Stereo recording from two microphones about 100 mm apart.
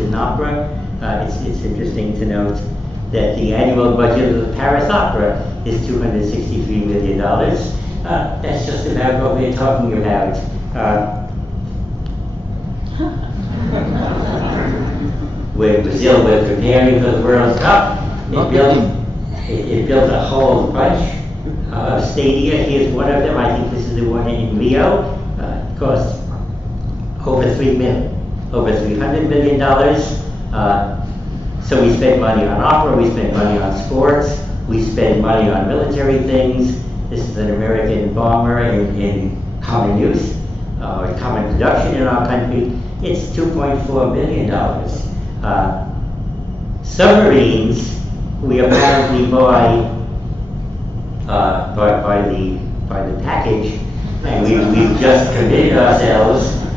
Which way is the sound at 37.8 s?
Centre (ahead or behind).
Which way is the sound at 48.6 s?
25° right (ahead or behind).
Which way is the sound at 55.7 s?
10° right (ahead or behind).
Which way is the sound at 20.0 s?
20° right (ahead or behind).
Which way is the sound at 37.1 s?
5° left (ahead or behind).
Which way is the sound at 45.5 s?
Centre (ahead or behind).